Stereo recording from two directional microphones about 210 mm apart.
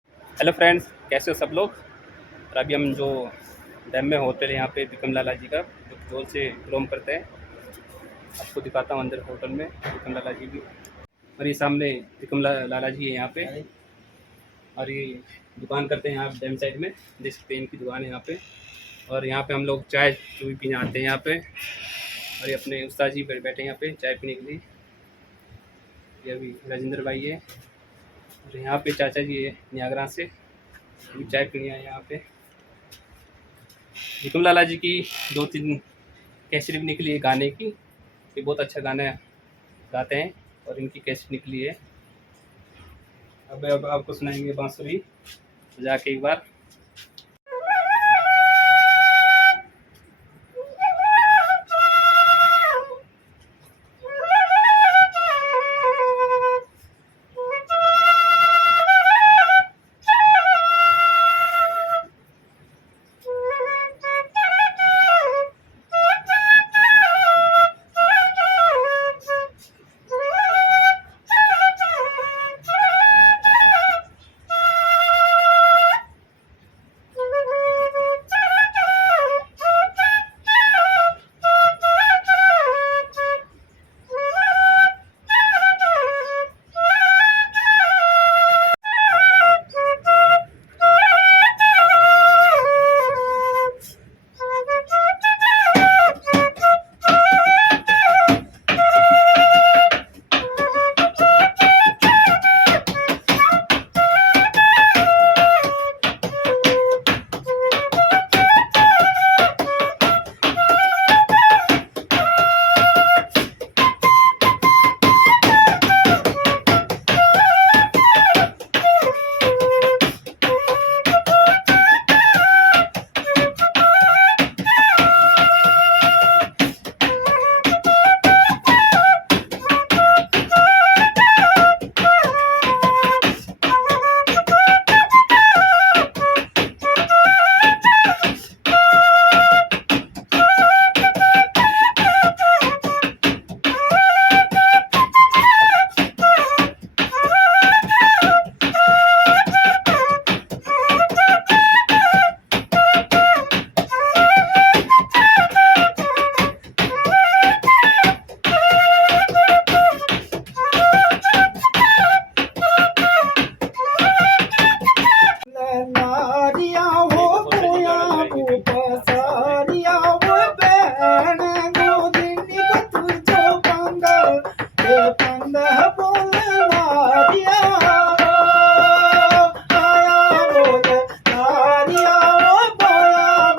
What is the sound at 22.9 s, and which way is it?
Speech, 5° right (ahead or behind).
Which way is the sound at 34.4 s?
5° right (ahead or behind).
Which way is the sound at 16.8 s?
10° right (ahead or behind).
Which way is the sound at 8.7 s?
5° right (ahead or behind).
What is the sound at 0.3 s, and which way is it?
Speech, 10° left (ahead or behind).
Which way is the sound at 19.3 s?
Centre (ahead or behind).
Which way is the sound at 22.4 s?
5° right (ahead or behind).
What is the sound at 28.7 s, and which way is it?
Speech, 10° right (ahead or behind).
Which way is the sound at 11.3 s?
10° right (ahead or behind).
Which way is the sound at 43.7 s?
10° right (ahead or behind).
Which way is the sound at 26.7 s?
15° right (ahead or behind).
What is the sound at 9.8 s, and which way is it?
Speech, 55° left (ahead or behind).